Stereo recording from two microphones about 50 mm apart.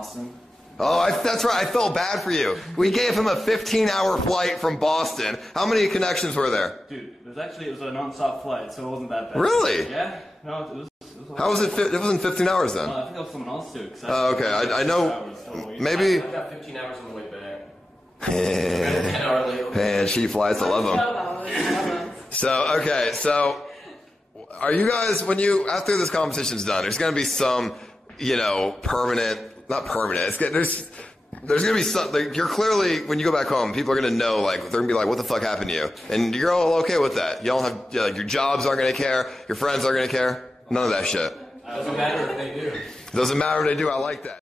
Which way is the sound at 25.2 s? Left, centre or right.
Left.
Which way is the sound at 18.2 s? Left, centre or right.
Centre.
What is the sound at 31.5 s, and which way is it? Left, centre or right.
A man's voice, centre.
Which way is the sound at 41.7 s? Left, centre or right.
Centre.